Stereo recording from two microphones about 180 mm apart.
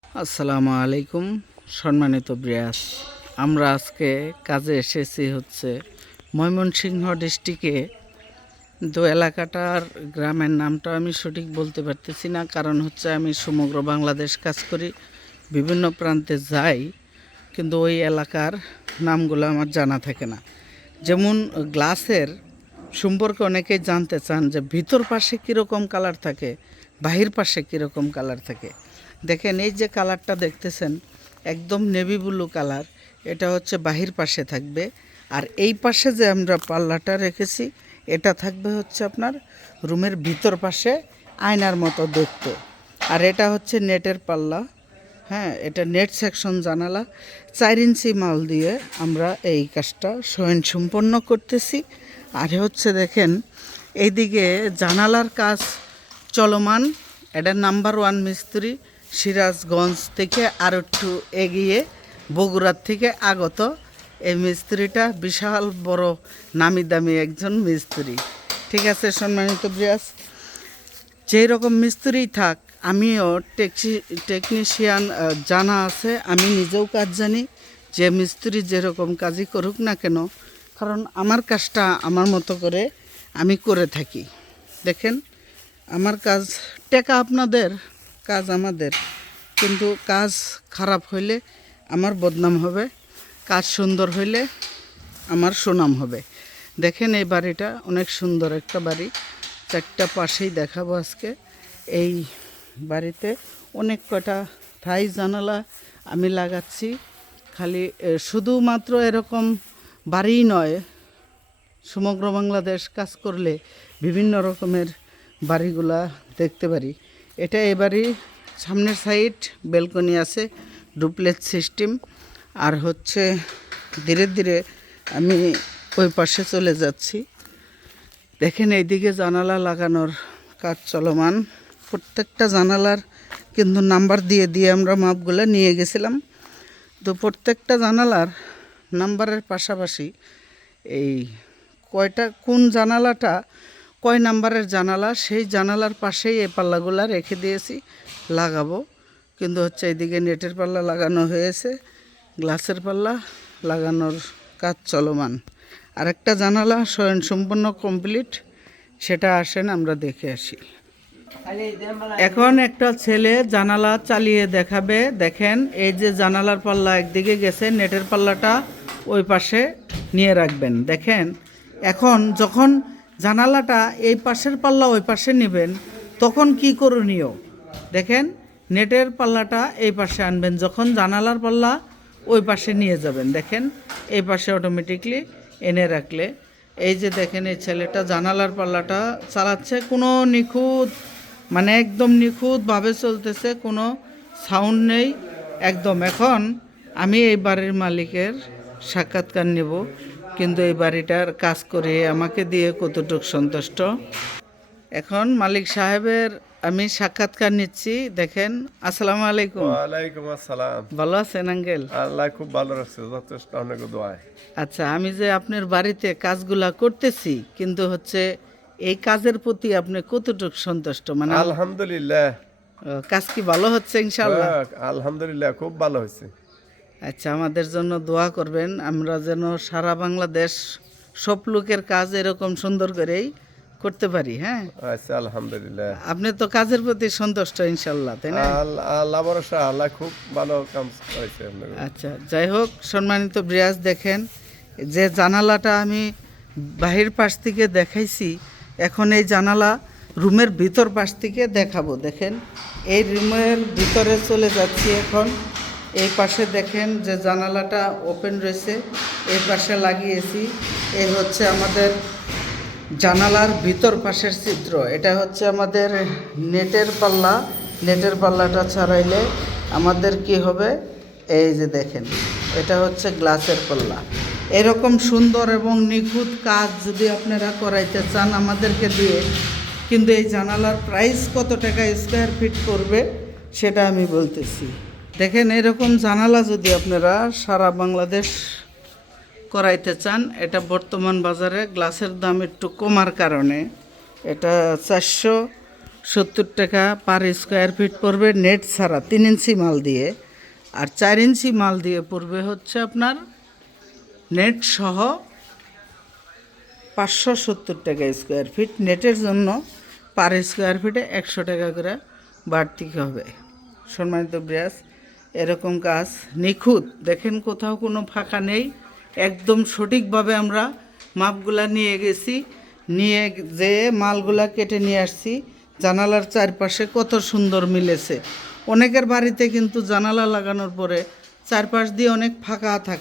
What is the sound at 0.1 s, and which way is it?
Speech, 5° right (ahead or behind).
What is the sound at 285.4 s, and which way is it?
Speech, centre (ahead or behind).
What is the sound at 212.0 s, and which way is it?
Speech, 10° right (ahead or behind).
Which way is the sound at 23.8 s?
5° right (ahead or behind).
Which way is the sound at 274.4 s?
10° right (ahead or behind).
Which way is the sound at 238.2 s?
5° right (ahead or behind).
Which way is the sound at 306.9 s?
10° right (ahead or behind).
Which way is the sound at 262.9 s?
25° right (ahead or behind).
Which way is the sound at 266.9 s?
10° left (ahead or behind).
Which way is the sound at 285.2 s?
Centre (ahead or behind).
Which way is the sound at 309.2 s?
5° right (ahead or behind).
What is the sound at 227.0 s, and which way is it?
Speech, centre (ahead or behind).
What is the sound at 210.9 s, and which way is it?
Speech, centre (ahead or behind).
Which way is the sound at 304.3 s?
10° right (ahead or behind).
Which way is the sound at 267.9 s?
10° right (ahead or behind).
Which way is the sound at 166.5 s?
10° left (ahead or behind).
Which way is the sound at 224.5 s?
15° right (ahead or behind).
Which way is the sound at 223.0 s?
Centre (ahead or behind).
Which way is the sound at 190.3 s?
Centre (ahead or behind).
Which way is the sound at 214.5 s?
5° right (ahead or behind).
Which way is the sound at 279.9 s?
5° right (ahead or behind).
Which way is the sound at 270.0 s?
15° right (ahead or behind).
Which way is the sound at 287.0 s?
10° left (ahead or behind).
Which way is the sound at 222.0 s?
15° right (ahead or behind).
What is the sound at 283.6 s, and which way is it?
A man's voice, 10° left (ahead or behind).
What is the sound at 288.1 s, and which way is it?
Speech, 5° right (ahead or behind).